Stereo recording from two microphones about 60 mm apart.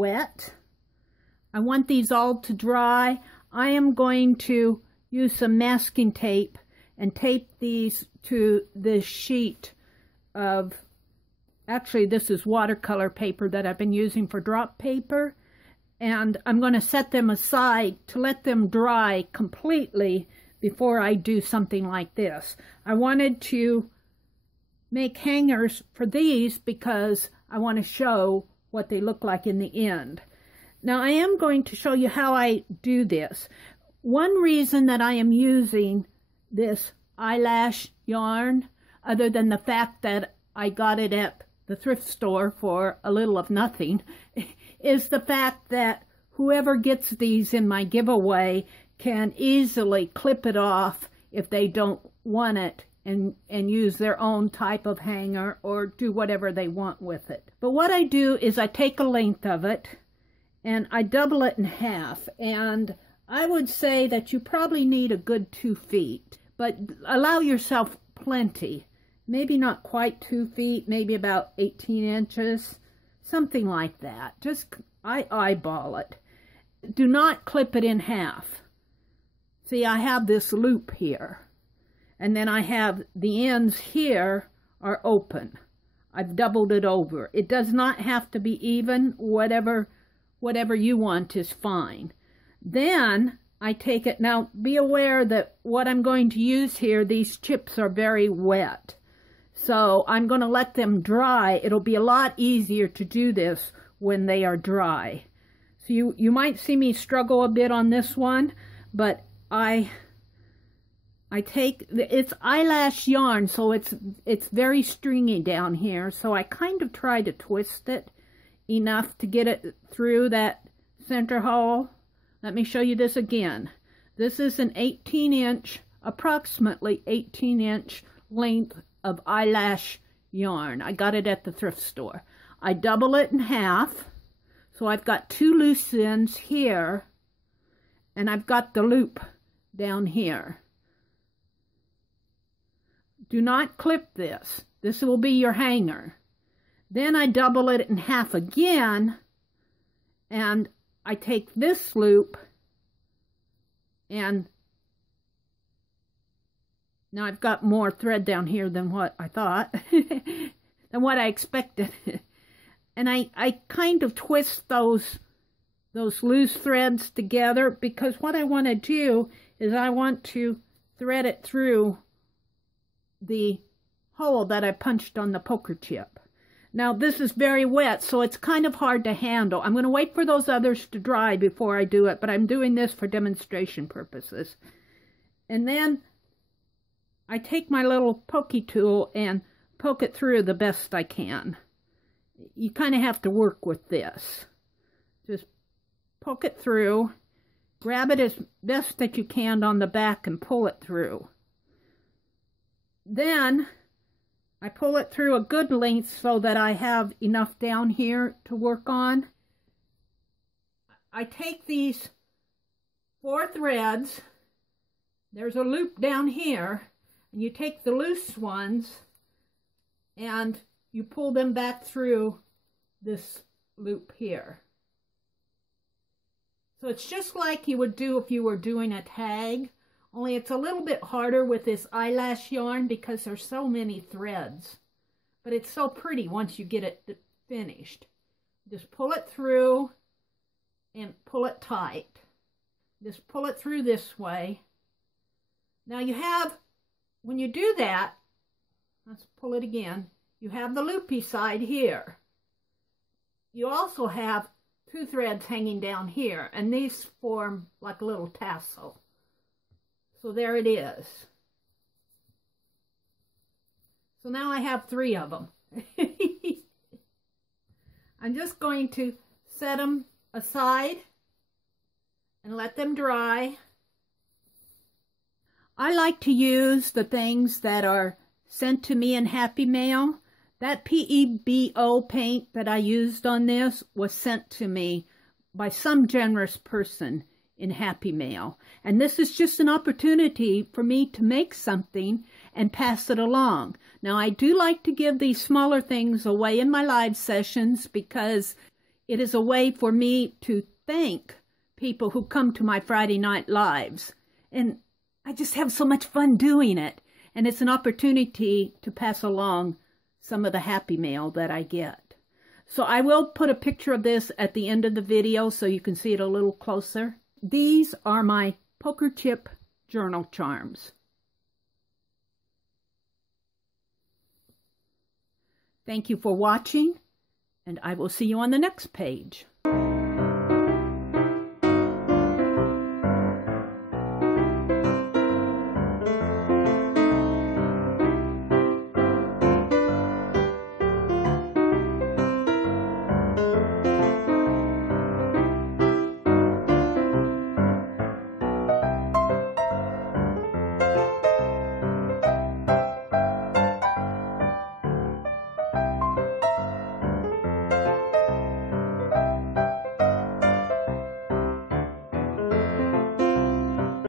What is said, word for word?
wet. I want these all to dry. I am going to use some masking tape and tape these to this sheet of, actually this is watercolor paper that I've been using for drop paper. And I'm going to set them aside to let them dry completely before I do something like this. I wanted to make hangers for these because I want to show what they look like in the end. Now I am going to show you how I do this. One reason that I am using this eyelash yarn, other than the fact that I got it at the thrift store for a little of nothing, is the fact that whoever gets these in my giveaway can easily clip it off if they don't want it and, and use their own type of hanger or do whatever they want with it. But what I do is I take a length of it and I double it in half, and I would say that you probably need a good two feet, but allow yourself plenty. Maybe not quite two feet, maybe about eighteen inches, something like that. Just I eyeball it. Do not clip it in half. See, I have this loop here, and then I have the ends here are open. I've doubled it over. It does not have to be even. Whatever, whatever you want is fine. Then I take it. Now, be aware that what I'm going to use here, these chips are very wet. So I'm going to let them dry. It'll be a lot easier to do this when they are dry. So you, you might see me struggle a bit on this one, but I I take, it's eyelash yarn, so it's, it's very stringy down here. So I kind of try to twist it enough to get it through that center hole. Let me show you this again. This is an eighteen inch, approximately eighteen inch length of eyelash yarn. I got it at the thrift store. I double it in half, so I've got two loose ends here, and I've got the loop down here. Do not clip this. This will be your hanger. Then I double it in half again, and I take this loop, and now I've got more thread down here than what I thought, than what I expected. And I, I kind of twist those, those loose threads together, because what I want to do is I want to thread it through the hole that I punched on the poker chip. Now this is very wet, so it's kind of hard to handle. I'm going to wait for those others to dry before I do it, but I'm doing this for demonstration purposes. And then I take my little pokey tool and poke it through the best I can. You kind of have to work with this. Just poke it through, grab it as best that you can on the back and pull it through. Then I pull it through a good length so that I have enough down here to work on. I take these four threads, there's a loop down here, and you take the loose ones and you pull them back through this loop here. So it's just like you would do if you were doing a tag, only it's a little bit harder with this eyelash yarn because there's so many threads. But it's so pretty once you get it finished. Just pull it through and pull it tight. Just pull it through this way. Now you have, when you do that, let's pull it again, you have the loopy side here. You also have two threads hanging down here, and these form like a little tassel. So there it is. So now I have three of them. I'm just going to set them aside and let them dry. I like to use the things that are sent to me in Happy Mail. That P E B O paint that I used on this was sent to me by some generous person in Happy Mail. And this is just an opportunity for me to make something and pass it along. Now, I do like to give these smaller things away in my live sessions because it is a way for me to thank people who come to my Friday night lives. And I just have so much fun doing it. And it's an opportunity to pass along some of the Happy Mail that I get. So I will put a picture of this at the end of the video so you can see it a little closer. These are my poker chip journal charms. Thank you for watching, and I will see you on the next page.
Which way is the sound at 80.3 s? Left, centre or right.
Left.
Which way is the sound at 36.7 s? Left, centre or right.
Right.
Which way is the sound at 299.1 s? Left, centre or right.
Centre.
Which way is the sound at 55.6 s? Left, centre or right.
Left.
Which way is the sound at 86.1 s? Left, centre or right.
Centre.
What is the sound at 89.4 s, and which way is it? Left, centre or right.
Speech, left.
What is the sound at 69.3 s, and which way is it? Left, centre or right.
Speech, left.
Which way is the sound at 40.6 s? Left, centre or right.
Left.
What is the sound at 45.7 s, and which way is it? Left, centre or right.
Speech, left.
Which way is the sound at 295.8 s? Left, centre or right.
Centre.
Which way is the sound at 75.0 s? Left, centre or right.
Left.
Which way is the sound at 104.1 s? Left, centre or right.
Left.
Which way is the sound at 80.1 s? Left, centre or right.
Left.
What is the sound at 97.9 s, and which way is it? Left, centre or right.
Speech, centre.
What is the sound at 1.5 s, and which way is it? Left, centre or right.
Speech, centre.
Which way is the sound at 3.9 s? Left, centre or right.
Centre.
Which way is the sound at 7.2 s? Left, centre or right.
Left.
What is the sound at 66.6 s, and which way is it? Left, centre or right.
Speech, left.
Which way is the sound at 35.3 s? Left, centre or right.
Right.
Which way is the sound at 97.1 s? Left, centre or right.
Right.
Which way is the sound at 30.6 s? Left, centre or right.
Centre.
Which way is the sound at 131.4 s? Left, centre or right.
Centre.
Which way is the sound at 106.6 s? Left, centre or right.
Centre.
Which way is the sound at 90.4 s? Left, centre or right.
Centre.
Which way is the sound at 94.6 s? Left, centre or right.
Left.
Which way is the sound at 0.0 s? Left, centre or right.
Left.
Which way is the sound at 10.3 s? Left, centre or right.
Left.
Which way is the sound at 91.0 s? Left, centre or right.
Centre.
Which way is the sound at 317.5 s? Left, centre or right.
Right.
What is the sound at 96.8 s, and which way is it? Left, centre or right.
Speech, centre.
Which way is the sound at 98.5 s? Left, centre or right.
Left.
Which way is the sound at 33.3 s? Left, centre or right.
Centre.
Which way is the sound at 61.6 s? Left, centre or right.
Left.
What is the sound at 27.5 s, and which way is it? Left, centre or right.
Speech, left.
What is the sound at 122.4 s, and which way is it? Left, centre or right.
Speech, centre.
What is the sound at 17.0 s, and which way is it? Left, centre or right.
Speech, left.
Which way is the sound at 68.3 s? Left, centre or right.
Left.